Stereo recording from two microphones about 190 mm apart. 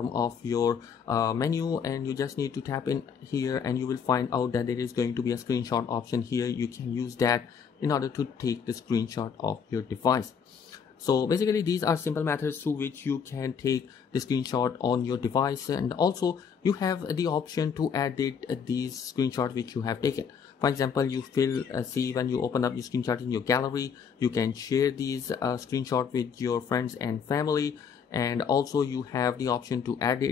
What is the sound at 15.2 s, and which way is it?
Speech, 20° left (ahead or behind).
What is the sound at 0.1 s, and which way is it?
Speech, 20° left (ahead or behind).